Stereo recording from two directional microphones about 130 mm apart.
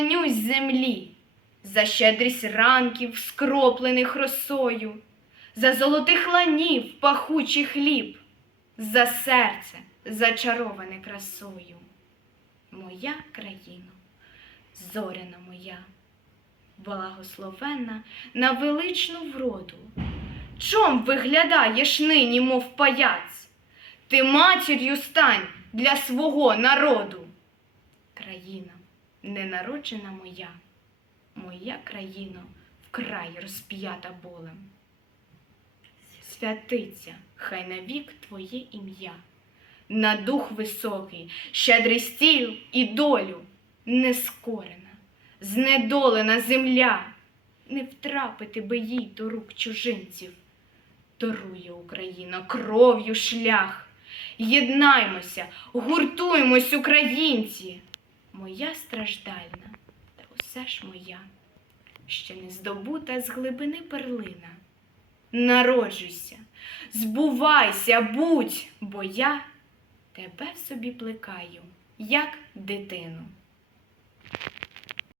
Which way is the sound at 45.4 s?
40° left (ahead or behind).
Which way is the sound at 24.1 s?
35° left (ahead or behind).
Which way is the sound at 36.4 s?
40° left (ahead or behind).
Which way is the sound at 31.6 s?
35° left (ahead or behind).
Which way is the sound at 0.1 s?
35° left (ahead or behind).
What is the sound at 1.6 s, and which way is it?
A woman's voice, 40° left (ahead or behind).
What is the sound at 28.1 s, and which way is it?
Whispering, 35° left (ahead or behind).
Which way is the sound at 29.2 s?
35° left (ahead or behind).